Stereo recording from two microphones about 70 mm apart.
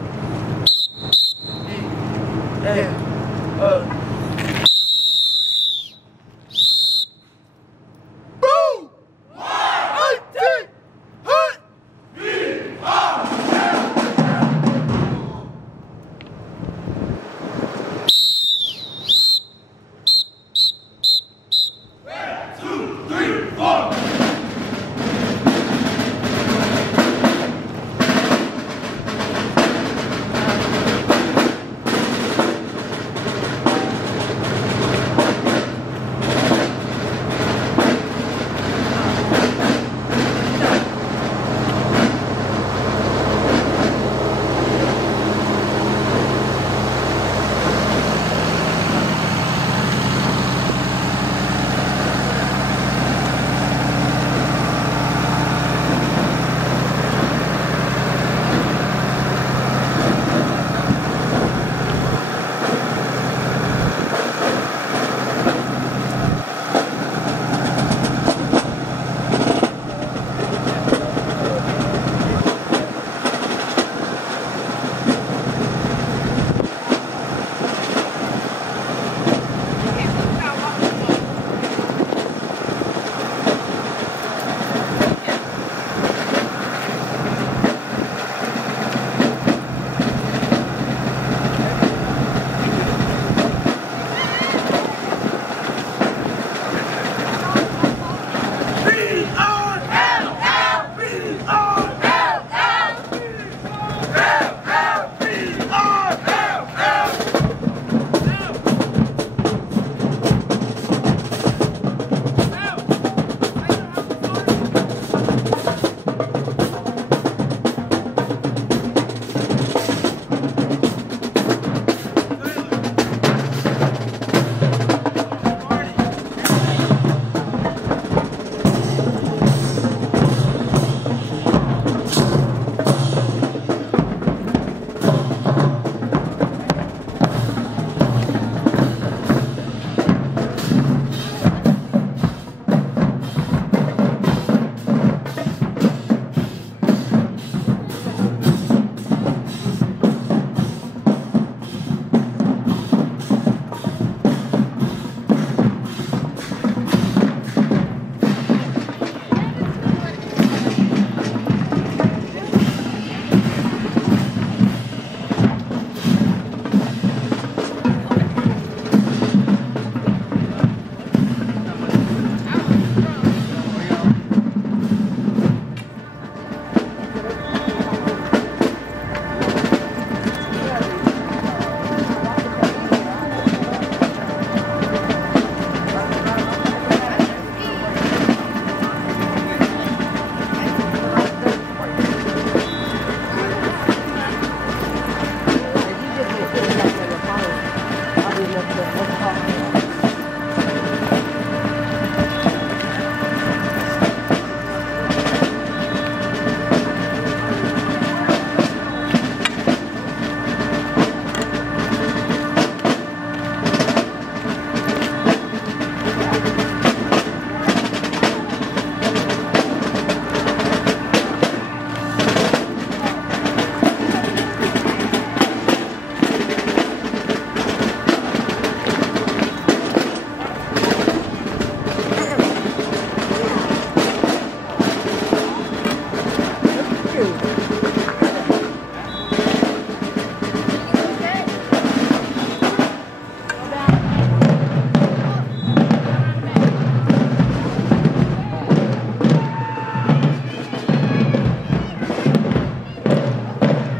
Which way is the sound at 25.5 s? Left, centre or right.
Right.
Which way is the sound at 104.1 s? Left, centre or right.
Right.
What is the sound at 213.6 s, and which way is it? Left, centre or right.
Music, centre.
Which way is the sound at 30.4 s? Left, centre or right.
Right.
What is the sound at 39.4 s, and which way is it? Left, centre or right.
Train, centre.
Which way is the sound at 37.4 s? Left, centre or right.
Right.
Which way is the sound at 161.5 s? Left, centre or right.
Right.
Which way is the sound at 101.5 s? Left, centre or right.
Right.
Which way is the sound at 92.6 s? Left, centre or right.
Right.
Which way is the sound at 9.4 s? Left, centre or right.
Right.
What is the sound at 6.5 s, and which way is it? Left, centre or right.
Whistle, centre.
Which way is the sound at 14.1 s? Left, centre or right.
Right.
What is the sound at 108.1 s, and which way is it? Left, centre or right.
Music, right.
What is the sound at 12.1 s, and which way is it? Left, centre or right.
Battle cry, right.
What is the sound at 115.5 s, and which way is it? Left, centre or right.
Percussion, right.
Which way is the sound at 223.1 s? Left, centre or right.
Centre.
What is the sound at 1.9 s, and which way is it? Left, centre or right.
Vehicle, right.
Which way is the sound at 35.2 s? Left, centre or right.
Right.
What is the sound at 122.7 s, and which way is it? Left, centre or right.
Music, centre.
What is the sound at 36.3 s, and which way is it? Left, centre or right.
Drum roll, right.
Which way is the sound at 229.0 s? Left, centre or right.
Centre.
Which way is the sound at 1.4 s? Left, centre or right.
Right.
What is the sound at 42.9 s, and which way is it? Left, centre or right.
Vehicle, right.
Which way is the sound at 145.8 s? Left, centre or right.
Centre.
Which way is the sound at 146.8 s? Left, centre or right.
Right.